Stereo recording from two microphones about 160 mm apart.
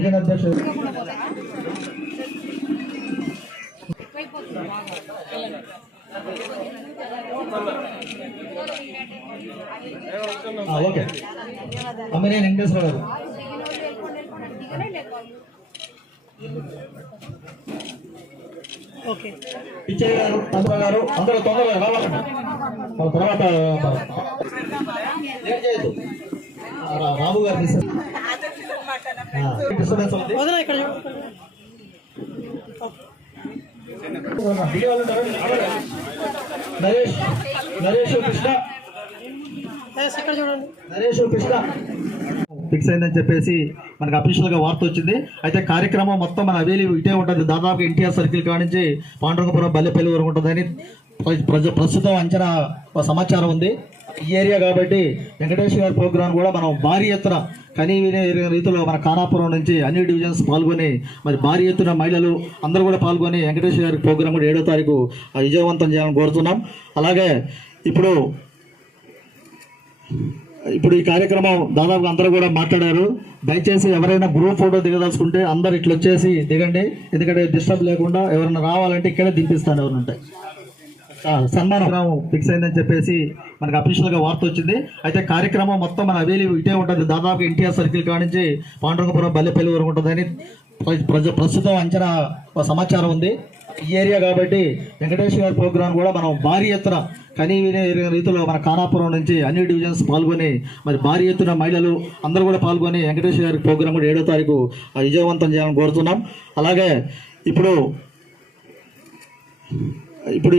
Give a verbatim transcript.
అధ్యక్షుడు ఓకే అమ్మినే వెంకటేశ్వర గారు పిచ్చయ్య గారు చంద్ర గారు అందరూ తొందరగా రావాలండి తర్వాత బాబు గారు నరేష్ నరేష్ కృష్ణ నరేష్ కృష్ణ ఫిక్స్ అయిందని చెప్పేసి మనకు అఫీషియల్ గా వార్త వచ్చింది. అయితే కార్యక్రమం మొత్తం మన అవేలి ఇటే ఉంటుంది, దాదాపు ఎన్టీఆర్ సర్కిల్ కానించి పాండురంగపురం బల్లెపల్లి వరకు ఉంటుందని ప్రస్తుతం అంచనా సమాచారం ఉంది. ఈ ఏరియా కాబట్టి వెంకటేష్ గారి ప్రోగ్రాం కూడా మనం భారీ ఎత్తున కనీ వినే రీతిలో మన ఖానాపురం నుంచి అన్ని డివిజన్స్ పాల్గొని మరి భారీ ఎత్తున మహిళలు అందరూ కూడా పాల్గొని వెంకటేష్ గారి ప్రోగ్రాం కూడా ఏడో తారీఖు విజయవంతం చేయాలని కోరుతున్నాం. అలాగే ఇప్పుడు ఇప్పుడు ఈ కార్యక్రమం దాదాపు అందరూ కూడా మాట్లాడారు. దయచేసి ఎవరైనా గ్రూప్ ఫోటో దిగదలుచుకుంటే అందరు ఇట్లా వచ్చేసి దిగండి, ఎందుకంటే డిస్టర్బ్ లేకుండా ఎవరైనా రావాలంటే ఇక్కడే దింపిస్తాను. ఎవరుంటే సన్మానం ఫిక్స్ అయిందని చెప్పేసి మనకు అఫీషియల్ గా వార్త వచ్చింది. అయితే కార్యక్రమం మొత్తం మన అవేలి ఇటే ఉంటుంది, దాదాపు ఎన్టీఆర్ సర్కిల్ కానించి పాండురంగపురం బల్లెపల్లి వరకు ఉంటుందని ప్రస్తుతం అంచనా సమాచారం ఉంది. ఈ ఏరియా కాబట్టి వెంకటేష్ గారి ప్రోగ్రాం కూడా మనం భారీ ఎత్తున కనీ వినే రీతిలో మన ఖానాపురం నుంచి అన్ని డివిజన్స్ పాల్గొని మరి భారీ ఎత్తున మహిళలు అందరూ కూడా పాల్గొని వెంకటేష్ గారి ప్రోగ్రాం కూడా ఏడో తారీఖు విజయవంతం చేయాలని కోరుతున్నాం. అలాగే ఇప్పుడు ఇప్పుడు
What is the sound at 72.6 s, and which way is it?
Speech, 20° right (ahead or behind).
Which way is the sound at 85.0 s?
Centre (ahead or behind).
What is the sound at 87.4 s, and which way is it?
Speech, 20° right (ahead or behind).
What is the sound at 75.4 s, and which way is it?
Speech, 5° left (ahead or behind).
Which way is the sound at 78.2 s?
Centre (ahead or behind).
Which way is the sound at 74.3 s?
5° right (ahead or behind).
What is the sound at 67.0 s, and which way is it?
A man's voice, 45° right (ahead or behind).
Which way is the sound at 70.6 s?
50° right (ahead or behind).